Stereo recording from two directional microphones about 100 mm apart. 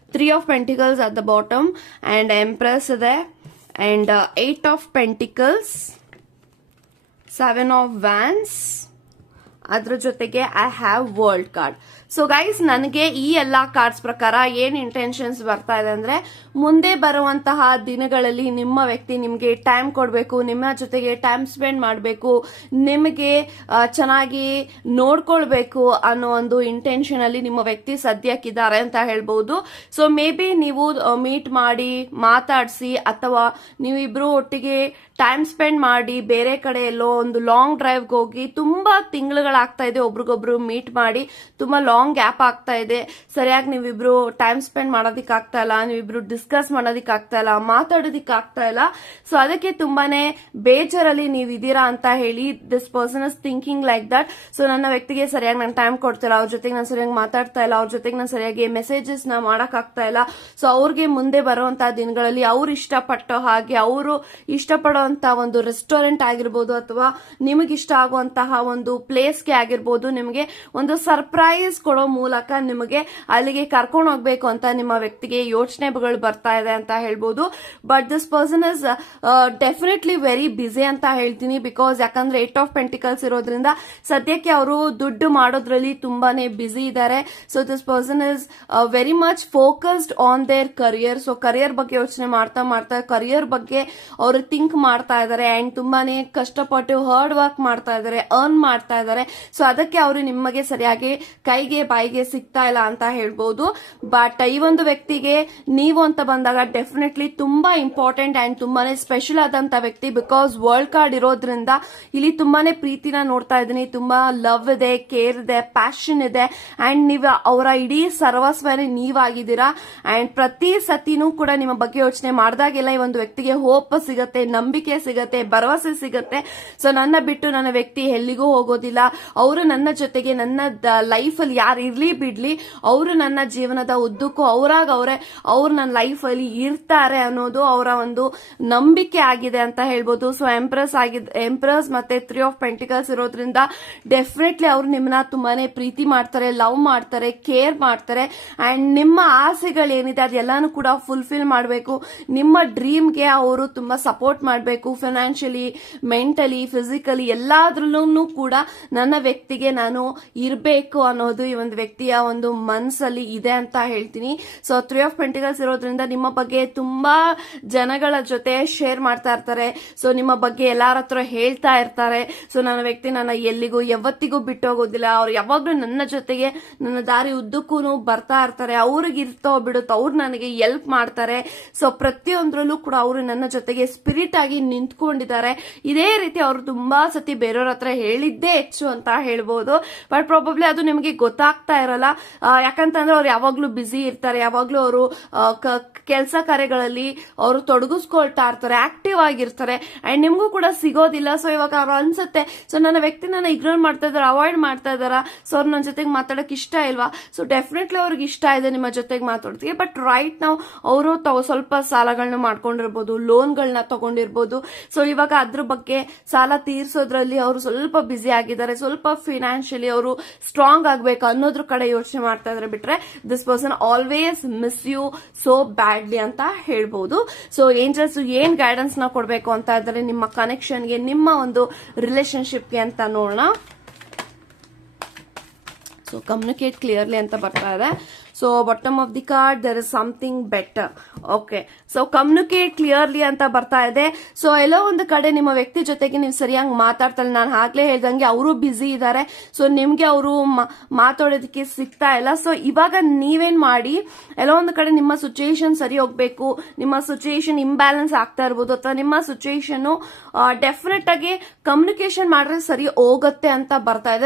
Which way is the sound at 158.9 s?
35° right (ahead or behind).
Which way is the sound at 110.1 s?
40° right (ahead or behind).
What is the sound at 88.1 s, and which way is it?
Speech, 30° right (ahead or behind).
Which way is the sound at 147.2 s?
35° right (ahead or behind).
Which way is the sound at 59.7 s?
20° right (ahead or behind).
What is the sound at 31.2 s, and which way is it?
Speech, 40° right (ahead or behind).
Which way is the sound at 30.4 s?
20° right (ahead or behind).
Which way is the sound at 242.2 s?
15° right (ahead or behind).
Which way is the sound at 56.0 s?
30° right (ahead or behind).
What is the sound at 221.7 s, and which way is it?
A woman's voice, 25° right (ahead or behind).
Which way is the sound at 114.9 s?
20° right (ahead or behind).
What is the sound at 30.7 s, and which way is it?
Speech, 50° right (ahead or behind).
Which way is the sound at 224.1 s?
15° right (ahead or behind).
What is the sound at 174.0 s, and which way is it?
Speech, 40° right (ahead or behind).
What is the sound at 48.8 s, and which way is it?
A woman's voice, 15° right (ahead or behind).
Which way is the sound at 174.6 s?
25° right (ahead or behind).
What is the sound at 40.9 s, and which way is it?
A woman's voice, 20° right (ahead or behind).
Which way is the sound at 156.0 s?
35° right (ahead or behind).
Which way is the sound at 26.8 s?
90° right.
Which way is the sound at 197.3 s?
45° right (ahead or behind).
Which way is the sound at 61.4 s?
25° right (ahead or behind).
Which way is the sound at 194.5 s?
40° right (ahead or behind).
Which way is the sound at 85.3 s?
20° right (ahead or behind).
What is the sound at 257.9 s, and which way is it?
A woman's voice, 20° right (ahead or behind).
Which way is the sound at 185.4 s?
15° right (ahead or behind).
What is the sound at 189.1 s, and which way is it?
A woman's voice, 15° right (ahead or behind).